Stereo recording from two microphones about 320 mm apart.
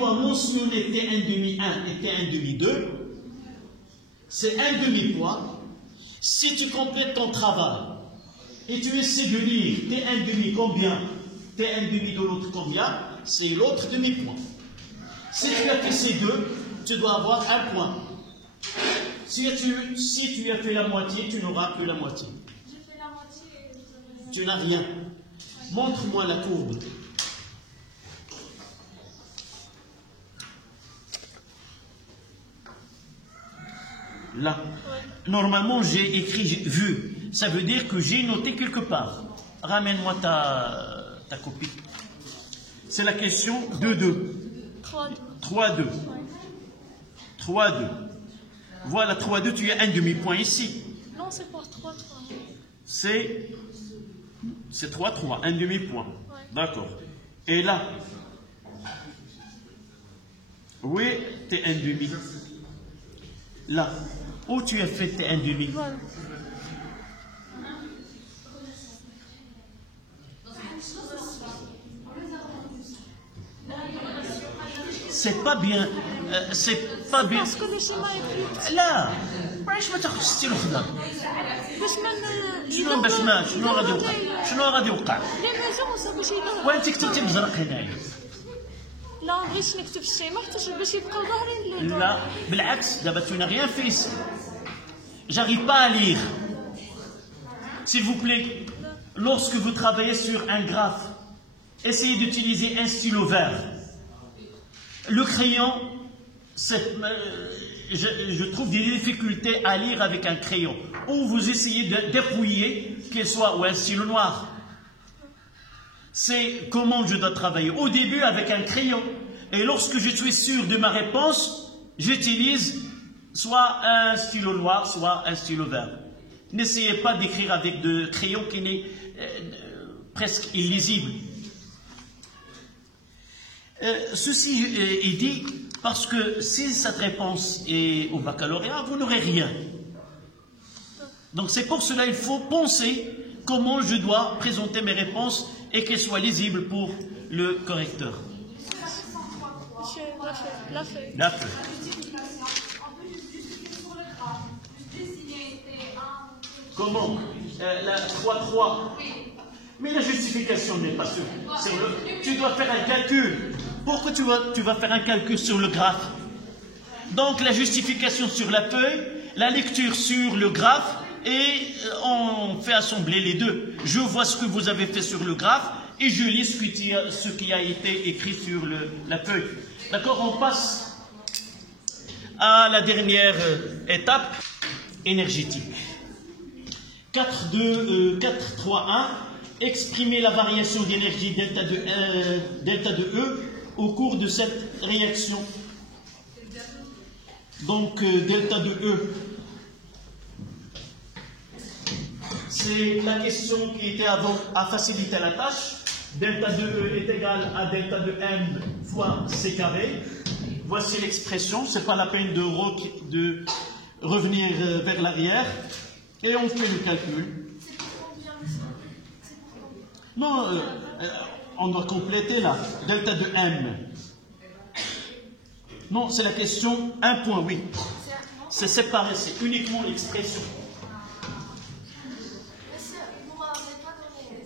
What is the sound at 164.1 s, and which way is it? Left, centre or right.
A man's voice, centre.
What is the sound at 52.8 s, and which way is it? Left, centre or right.
A man's voice, centre.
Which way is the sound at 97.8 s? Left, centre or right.
Centre.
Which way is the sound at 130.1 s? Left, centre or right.
Centre.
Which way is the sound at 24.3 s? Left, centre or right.
Centre.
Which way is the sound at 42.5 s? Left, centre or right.
Centre.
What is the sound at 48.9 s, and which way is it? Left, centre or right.
A man's voice, centre.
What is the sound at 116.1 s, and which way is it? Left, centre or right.
A man's voice, centre.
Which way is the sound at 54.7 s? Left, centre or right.
Centre.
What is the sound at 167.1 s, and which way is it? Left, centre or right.
A man's voice, centre.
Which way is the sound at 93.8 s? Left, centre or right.
Centre.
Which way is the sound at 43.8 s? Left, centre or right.
Centre.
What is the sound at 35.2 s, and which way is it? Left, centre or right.
A man's voice, centre.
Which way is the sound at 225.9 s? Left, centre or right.
Centre.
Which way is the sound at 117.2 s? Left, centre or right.
Centre.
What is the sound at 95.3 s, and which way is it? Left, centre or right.
A man's voice, centre.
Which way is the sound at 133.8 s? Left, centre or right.
Centre.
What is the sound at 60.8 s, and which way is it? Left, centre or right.
A man's voice, centre.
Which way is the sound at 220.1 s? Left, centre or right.
Centre.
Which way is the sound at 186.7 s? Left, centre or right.
Centre.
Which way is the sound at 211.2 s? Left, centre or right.
Centre.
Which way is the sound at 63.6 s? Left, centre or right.
Centre.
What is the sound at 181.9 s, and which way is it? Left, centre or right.
A man's voice, centre.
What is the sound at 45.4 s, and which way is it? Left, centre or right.
A man's voice, centre.